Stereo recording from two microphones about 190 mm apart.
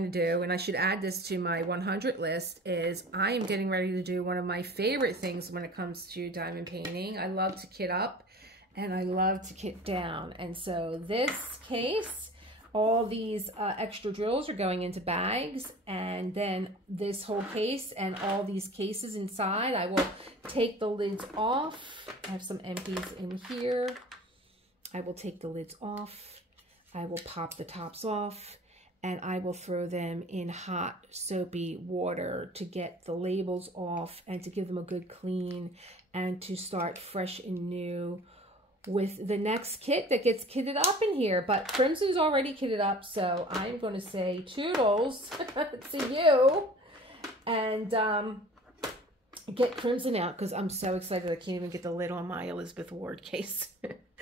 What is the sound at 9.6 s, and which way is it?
Speech, 35° right (ahead or behind).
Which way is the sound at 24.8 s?
35° right (ahead or behind).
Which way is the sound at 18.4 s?
30° right (ahead or behind).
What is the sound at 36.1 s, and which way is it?
A woman's voice, 30° right (ahead or behind).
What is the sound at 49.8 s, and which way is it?
Speech, 30° right (ahead or behind).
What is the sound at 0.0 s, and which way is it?
Speech, 55° right (ahead or behind).